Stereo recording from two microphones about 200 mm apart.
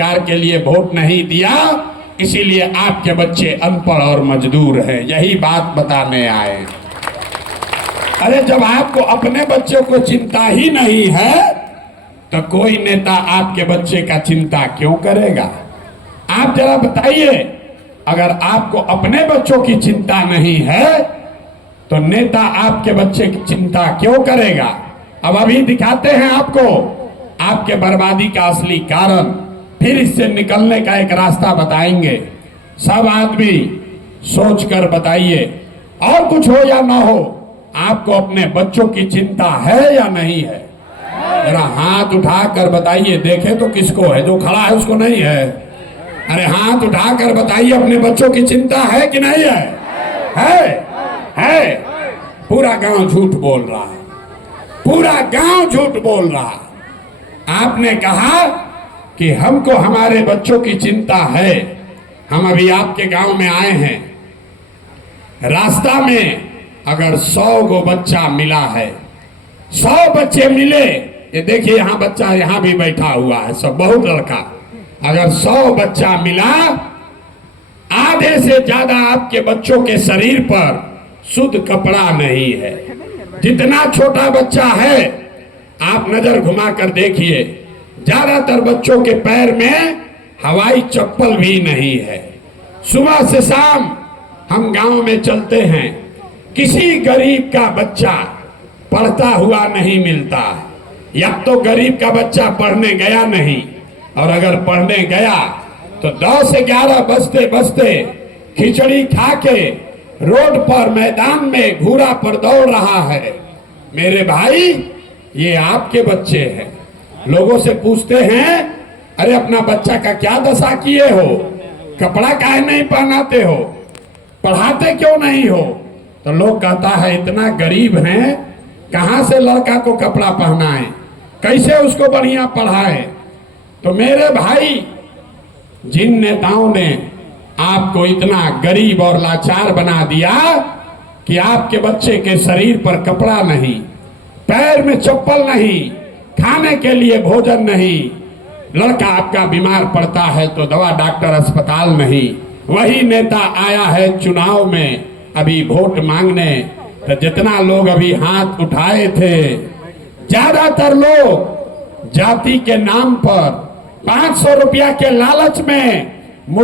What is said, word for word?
सरकार के लिए वोट नहीं दिया, इसीलिए आपके बच्चे अनपढ़ और मजदूर हैं, यही बात बताने आए। अरे जब आपको अपने बच्चों को चिंता ही नहीं है तो कोई नेता आपके बच्चे का चिंता क्यों करेगा? आप जरा बताइए, अगर आपको अपने बच्चों की चिंता नहीं है तो नेता आपके बच्चे की चिंता क्यों करेगा? अब अभी दिखाते हैं आपको आपके बर्बादी का असली कारण, फिर इससे निकलने का एक रास्ता बताएंगे। सब आदमी सोचकर बताइए, और कुछ हो या ना हो, आपको अपने बच्चों की चिंता है या नहीं है? जरा हाथ उठाकर बताइए, देखे तो किसको है, जो खड़ा है उसको नहीं है। अरे हाथ उठाकर बताइए, अपने बच्चों की चिंता है कि नहीं है? है, है। पूरा गांव झूठ बोल रहा है, पूरा गांव झूठ बोल रहा। आपने कहा कि हमको हमारे बच्चों की चिंता है। हम अभी आपके गांव में आए हैं, रास्ता में अगर सौ गो बच्चा मिला है, सौ बच्चे मिले, ये देखिए यहाँ बच्चा यहाँ भी बैठा हुआ है, सब बहुत लड़का, अगर सौ बच्चा मिला, आधे से ज्यादा आपके बच्चों के शरीर पर शुद्ध कपड़ा नहीं है। जितना छोटा बच्चा है आप नजर घुमाकर देखिए, ज्यादातर बच्चों के पैर में हवाई चप्पल भी नहीं है। सुबह से शाम हम गांव में चलते हैं, किसी गरीब का बच्चा पढ़ता हुआ नहीं मिलता, या तो गरीब का बच्चा पढ़ने गया नहीं, और अगर पढ़ने गया तो दस से ग्यारह बजते बजते खिचड़ी खा के रोड पर मैदान में घूरा पर दौड़ रहा है। मेरे भाई, ये आपके बच्चे हैं। लोगों से पूछते हैं, अरे अपना बच्चा का क्या दशा किए हो, कपड़ा काहे नहीं पहनाते हो, पढ़ाते क्यों नहीं हो? तो लोग कहता है इतना गरीब हैं, कहां से लड़का को कपड़ा पहनाए, कैसे उसको बढ़िया पढ़ाए? तो मेरे भाई, जिन नेताओं ने आपको इतना गरीब और लाचार बना दिया कि आपके बच्चे के शरीर पर कपड़ा नहीं, पैर में चप्पल नहीं, खाने के लिए भोजन नहीं, लड़का आपका बीमार पड़ता है तो दवा डॉक्टर अस्पताल नहीं, वही नेता आया है चुनाव में अभी वोट मांगने। तो जितना लोग अभी हाथ उठाए थे, ज्यादातर लोग जाति के नाम पर पांच सौ रुपया के लालच में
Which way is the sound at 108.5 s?
40° left (ahead or behind).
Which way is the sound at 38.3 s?
45° left (ahead or behind).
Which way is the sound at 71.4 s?
45° left (ahead or behind).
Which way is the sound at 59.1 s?
45° left (ahead or behind).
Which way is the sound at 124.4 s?
45° left (ahead or behind).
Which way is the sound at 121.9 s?
40° left (ahead or behind).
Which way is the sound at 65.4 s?
45° left (ahead or behind).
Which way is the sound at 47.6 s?
50° left (ahead or behind).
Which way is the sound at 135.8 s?
45° left (ahead or behind).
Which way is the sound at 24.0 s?
50° left (ahead or behind).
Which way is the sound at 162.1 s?
45° left (ahead or behind).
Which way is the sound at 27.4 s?
50° left (ahead or behind).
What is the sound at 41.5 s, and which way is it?
A man's voice, 45° left (ahead or behind).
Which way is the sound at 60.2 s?
40° left (ahead or behind).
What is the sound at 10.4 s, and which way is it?
Speech, 35° left (ahead or behind).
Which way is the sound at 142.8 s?
45° left (ahead or behind).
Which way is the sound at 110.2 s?
40° left (ahead or behind).